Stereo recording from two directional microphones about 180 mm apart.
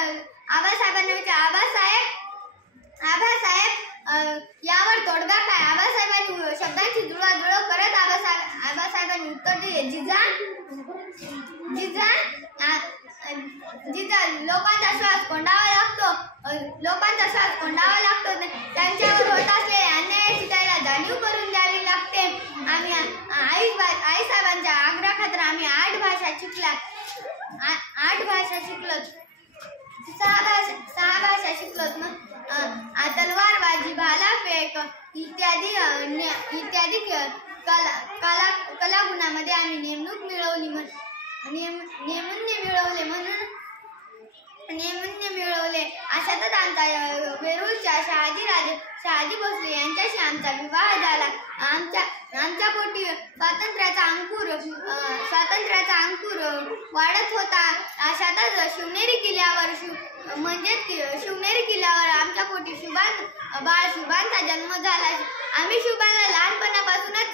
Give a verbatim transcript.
आबासाहेबांना विचार आबासाहेब आबासाहेब यावर तोडगा काय? आबासाहेबांनी शब्दांची जुळवाजुळव करत आबासाहेब आबासाहेबांनी उत्तर दिले जिजा जिजा जिजा लोकांचा श्वास कोंडावा लागतो लोकांचा श्वास कोंडावा लागतो त्यांच्यावर होत असलेल्या अन्यायाची त्याला जाणीव करून द्यावी लागते. आम्ही आई आई साहेबांच्या आग्रहाखातर आम्ही आठ भाषा शिकला आठ भाषा शिकलो सहा भाषा सहा भाषा शिकलो तलवारबाजी भालाफेक इत्यादी इत्यादी कला कला कलागुणामध्ये आम्ही नेमणूक मिळवली नेमून्य मिळवले म्हणून नेमून्य मिळवले. अशातच आमचा वेरूळच्या शहाजीराजे शहाजी भोसले यांच्याशी आमचा विवाह झाला. आमच्या आमच्या पोटी स्वातंत्र्याचा अंकुर स्वातंत्र्याचा अंकुर वाढत होता. अशातच शिवनेरी किल्ल्यावर शिव म्हणजेच शिवनेरी किल्ल्यावर आमच्या पोटी शिवबान बाळ शिवबांचा जन्म झाला. आम्ही शिवबाला लहानपणापासूनच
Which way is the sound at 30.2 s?
15° right (ahead or behind).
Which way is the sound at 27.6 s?
10° right (ahead or behind).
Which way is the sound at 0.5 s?
10° right (ahead or behind).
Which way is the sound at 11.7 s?
15° right (ahead or behind).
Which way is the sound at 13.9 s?
15° right (ahead or behind).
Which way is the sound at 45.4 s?
15° right (ahead or behind).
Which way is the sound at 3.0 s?
15° right (ahead or behind).